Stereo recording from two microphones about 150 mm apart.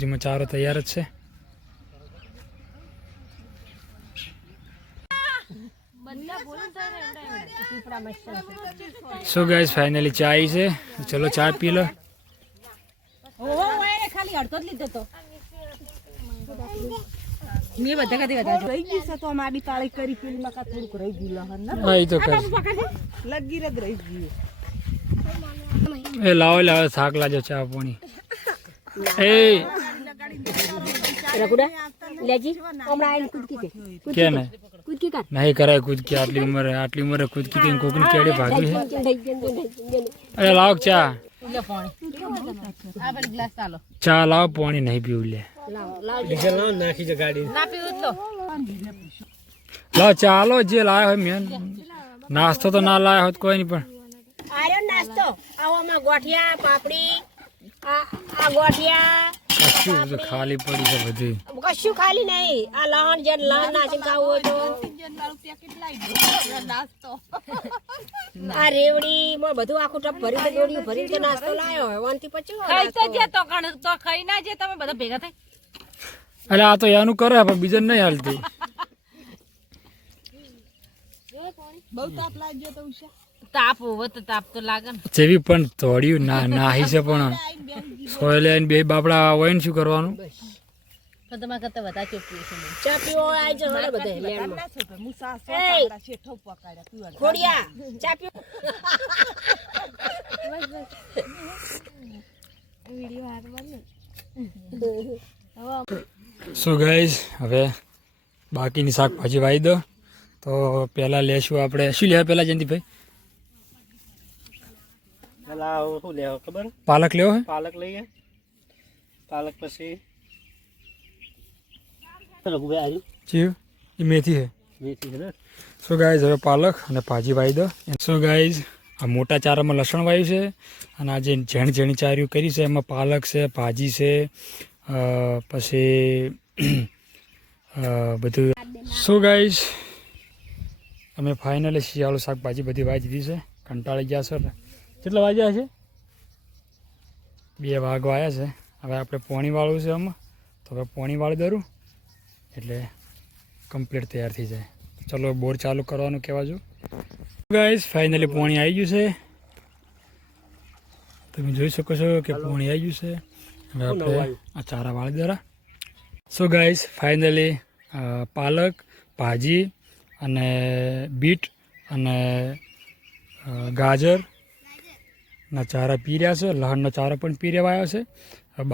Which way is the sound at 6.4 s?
55° left (ahead or behind).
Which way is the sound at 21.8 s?
25° right (ahead or behind).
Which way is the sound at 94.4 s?
10° right (ahead or behind).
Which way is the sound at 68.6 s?
50° right (ahead or behind).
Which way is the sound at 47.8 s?
10° left (ahead or behind).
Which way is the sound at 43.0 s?
20° right (ahead or behind).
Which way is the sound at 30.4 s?
90° right.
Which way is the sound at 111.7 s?
5° right (ahead or behind).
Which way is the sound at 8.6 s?
45° left (ahead or behind).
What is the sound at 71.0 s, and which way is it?
Speech, 40° right (ahead or behind).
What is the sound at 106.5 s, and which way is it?
Speech, 10° right (ahead or behind).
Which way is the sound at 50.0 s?
15° right (ahead or behind).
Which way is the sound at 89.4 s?
10° right (ahead or behind).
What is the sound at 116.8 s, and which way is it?
Speech, 15° right (ahead or behind).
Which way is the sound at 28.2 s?
55° left (ahead or behind).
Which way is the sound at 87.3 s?
35° right (ahead or behind).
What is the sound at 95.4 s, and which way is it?
Speech, 25° right (ahead or behind).